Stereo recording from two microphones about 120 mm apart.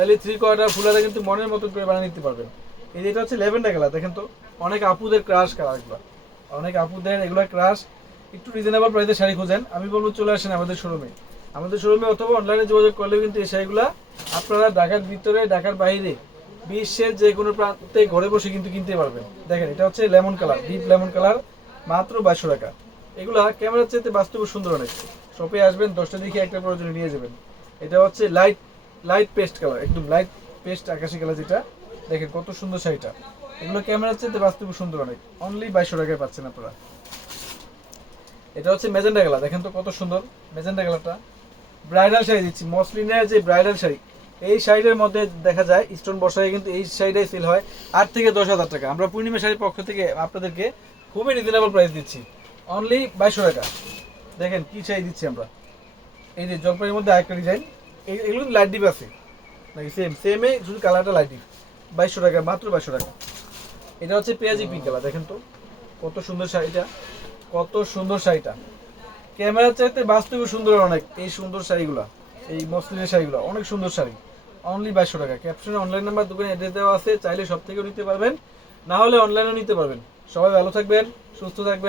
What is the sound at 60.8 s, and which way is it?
Speech, 15° right (ahead or behind).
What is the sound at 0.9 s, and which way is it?
Speech, 15° right (ahead or behind).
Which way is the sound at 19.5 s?
10° right (ahead or behind).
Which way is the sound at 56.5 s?
15° right (ahead or behind).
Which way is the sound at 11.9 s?
15° right (ahead or behind).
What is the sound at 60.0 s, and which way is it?
Speech, centre (ahead or behind).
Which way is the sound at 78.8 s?
15° right (ahead or behind).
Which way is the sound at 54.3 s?
Centre (ahead or behind).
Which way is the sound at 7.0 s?
25° right (ahead or behind).